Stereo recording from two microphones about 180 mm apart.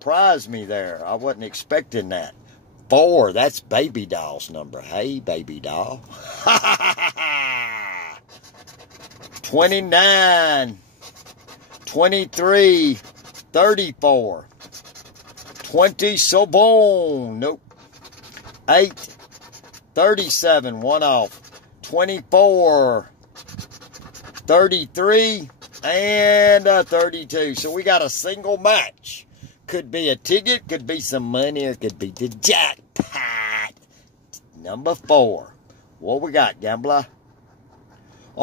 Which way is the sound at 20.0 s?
50° left (ahead or behind).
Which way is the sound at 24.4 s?
50° left (ahead or behind).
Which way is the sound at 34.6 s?
50° left (ahead or behind).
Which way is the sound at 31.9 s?
45° left (ahead or behind).